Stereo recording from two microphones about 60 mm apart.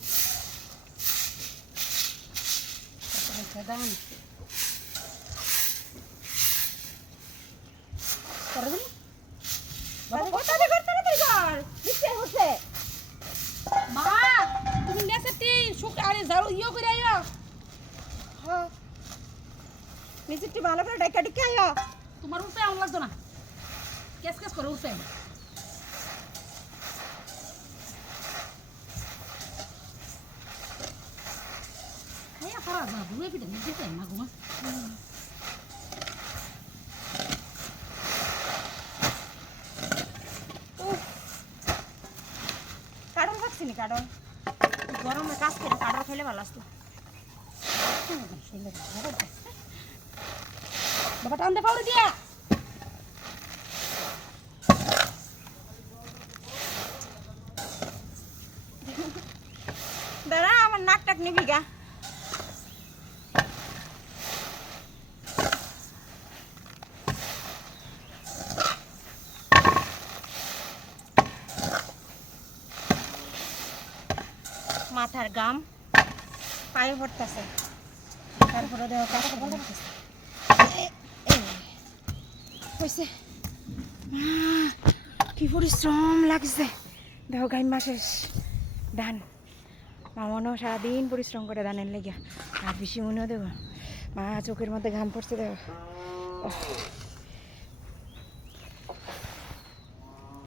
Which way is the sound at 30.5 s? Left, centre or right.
Right.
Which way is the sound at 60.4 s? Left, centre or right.
Left.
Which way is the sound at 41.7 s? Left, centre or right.
Right.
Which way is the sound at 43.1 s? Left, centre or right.
Left.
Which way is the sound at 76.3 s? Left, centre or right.
Centre.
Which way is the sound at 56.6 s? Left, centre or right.
Centre.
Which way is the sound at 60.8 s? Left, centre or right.
Left.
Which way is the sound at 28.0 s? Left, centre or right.
Right.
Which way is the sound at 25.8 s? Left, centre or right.
Right.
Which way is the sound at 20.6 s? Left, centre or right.
Left.